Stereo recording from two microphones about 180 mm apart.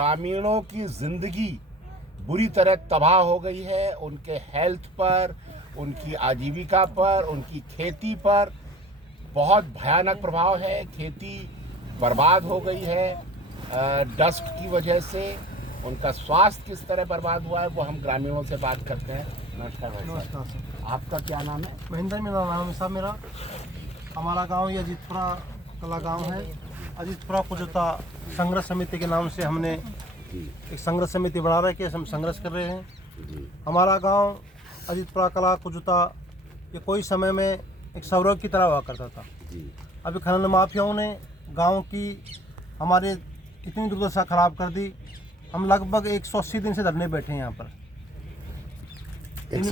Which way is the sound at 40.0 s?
15° left (ahead or behind).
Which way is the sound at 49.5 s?
25° right (ahead or behind).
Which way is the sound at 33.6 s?
20° left (ahead or behind).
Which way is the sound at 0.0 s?
35° right (ahead or behind).